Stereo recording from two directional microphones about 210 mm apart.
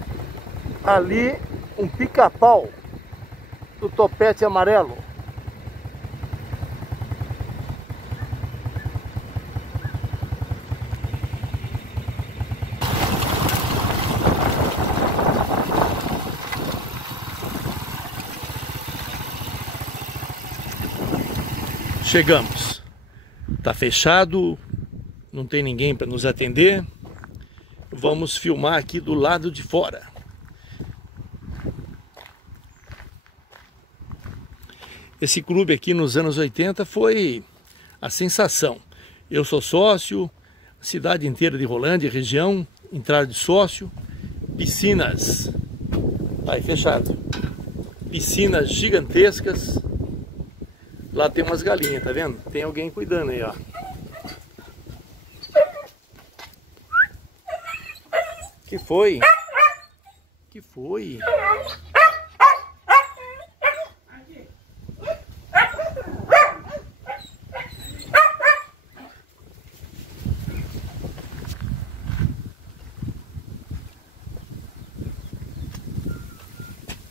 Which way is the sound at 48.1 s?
30° left (ahead or behind).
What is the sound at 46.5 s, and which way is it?
Speech, 25° left (ahead or behind).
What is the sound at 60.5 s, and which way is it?
Dog, 5° left (ahead or behind).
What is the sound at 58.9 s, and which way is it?
Speech, 10° left (ahead or behind).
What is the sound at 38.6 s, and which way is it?
Speech, 30° left (ahead or behind).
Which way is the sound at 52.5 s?
10° left (ahead or behind).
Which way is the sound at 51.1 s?
20° left (ahead or behind).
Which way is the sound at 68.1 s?
10° left (ahead or behind).